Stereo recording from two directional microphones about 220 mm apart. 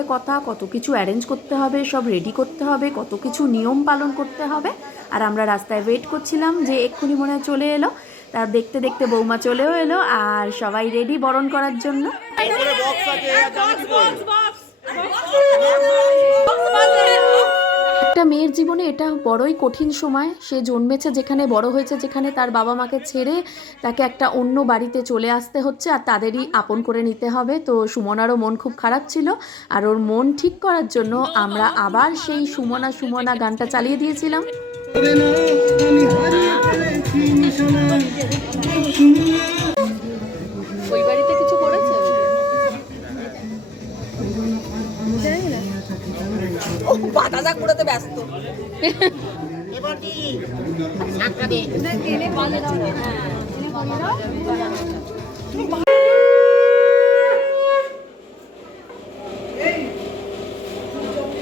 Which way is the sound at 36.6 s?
55° right (ahead or behind).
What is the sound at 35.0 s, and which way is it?
Music, 20° right (ahead or behind).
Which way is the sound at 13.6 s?
30° left (ahead or behind).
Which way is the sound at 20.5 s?
20° left (ahead or behind).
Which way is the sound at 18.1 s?
20° left (ahead or behind).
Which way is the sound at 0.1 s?
10° left (ahead or behind).